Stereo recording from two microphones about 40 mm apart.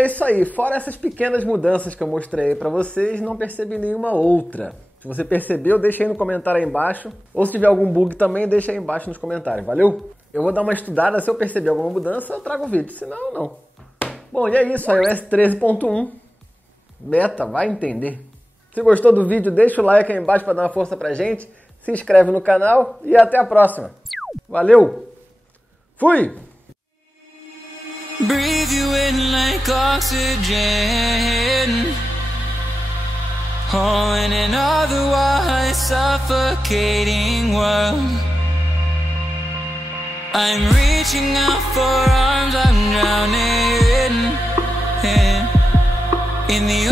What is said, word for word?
É isso aí, fora essas pequenas mudanças que eu mostrei para vocês, não percebi nenhuma outra. Se você percebeu, deixa aí no comentário aí embaixo. Ou se tiver algum bug também, deixa aí embaixo nos comentários, valeu? Eu vou dar uma estudada, se eu perceber alguma mudança, eu trago o vídeo, senão não. Bom, e é isso, iOS treze ponto um, beta, vai entender. Se gostou do vídeo, deixa o like aí embaixo para dar uma força pra gente, se inscreve no canal e até a próxima. Valeu! Fui! Breathe you in like oxygen. Oh, in an otherwise suffocating world, I'm reaching out for arms, I'm drowning in, in the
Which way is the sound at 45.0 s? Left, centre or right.
Centre.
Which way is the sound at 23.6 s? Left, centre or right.
Left.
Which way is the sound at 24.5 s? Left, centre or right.
Left.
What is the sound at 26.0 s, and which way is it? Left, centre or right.
Speech, left.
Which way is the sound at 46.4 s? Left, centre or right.
Centre.